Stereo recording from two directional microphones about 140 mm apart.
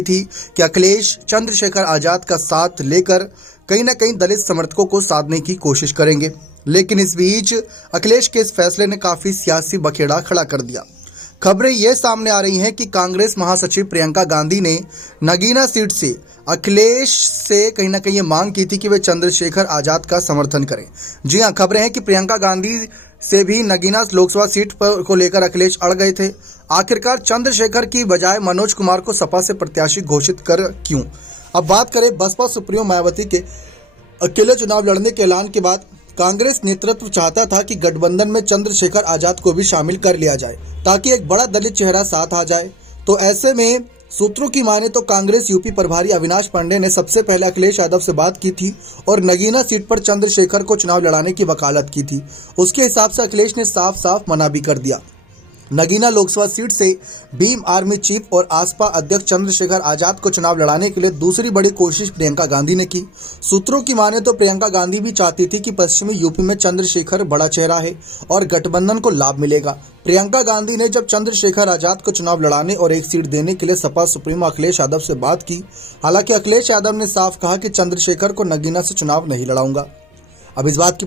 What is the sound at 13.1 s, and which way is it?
Speech, 15° right (ahead or behind).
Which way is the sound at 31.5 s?
35° right (ahead or behind).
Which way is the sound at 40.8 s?
45° right (ahead or behind).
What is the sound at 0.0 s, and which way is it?
Speech, 20° right (ahead or behind).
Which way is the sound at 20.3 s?
25° right (ahead or behind).